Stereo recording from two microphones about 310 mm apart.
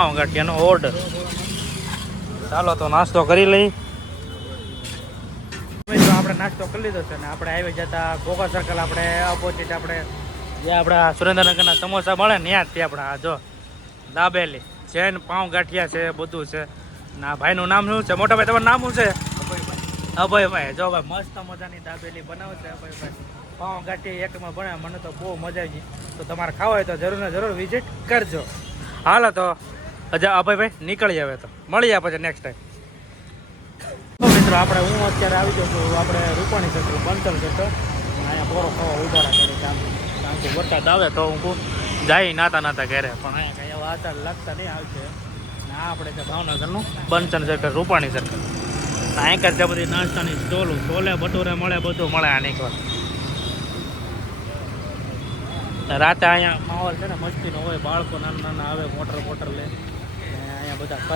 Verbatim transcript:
ગાંઠિયાનો order. ચાલો તો નાસ્તો કરી લઈ. આપણે નાસ્તો કરી લીધો છે ને આપણે આવી જતા ગોગા સર્કલ આપણે ઓપોઝિટ આપણે જે આપણા સુરેન્દ્રનગરના સમોસા મળે ને ત્યાં જ તે આપણા જો દાબેલી જૈન પાઉં ગાંઠિયા છે બધું છે. ના ભાઈનું નામ શું છે? મોટા ભાઈ તમારું નામ શું છે? અભયભાઈ. જો ભાઈ મસ્ત મજાની દાબેલી બનાવે છે અભયભાઈ. પાઉં ગાંઠિયા એકમાં બને મને તો બહુ મજા આવી. તો તમારે ખાવા હોય તો જરૂર ને જરૂર વિઝિટ કરજો. હાલો તો અજા અભયભાઈ નીકળી આવે તો મળીએ પછી નેક્સ્ટ ટાઈમ. મિત્રો આપણે હું અત્યારે આવી જાઉં છું આપણે રૂપાણી સર્કલ બંતલ સર્કલ અહીંયા પોરો ખાવા ઉભારા કરે છે. આમ કારણ કે વરસાદ આવે તો હું જાય નાતા નાતા ઘરે પણ અહીંયા કંઈ એવા આચાર લાગતા નહીં આવશે. આ આપણે છે ભાવનગરનું બંચન સર્કલ રૂપાણી સર્કલ. અહીંયા છે બધી નાસ્તાની સ્ટોલો છોલે ભટુરે મળે બધું મળે. આ નીકળ રાતે અહીંયા માહોલ છે ને મસ્તીનો હોય. બાળકો નાના નાના આવે મોટર મોટર લે અહીંયા બધા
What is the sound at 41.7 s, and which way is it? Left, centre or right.
Vehicle, right.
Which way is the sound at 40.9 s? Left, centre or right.
Centre.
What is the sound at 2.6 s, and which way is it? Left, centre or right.
A man's voice, centre.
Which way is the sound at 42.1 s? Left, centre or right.
Centre.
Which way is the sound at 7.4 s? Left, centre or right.
Centre.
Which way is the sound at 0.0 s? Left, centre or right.
Centre.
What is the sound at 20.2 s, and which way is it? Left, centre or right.
A man's voice, centre.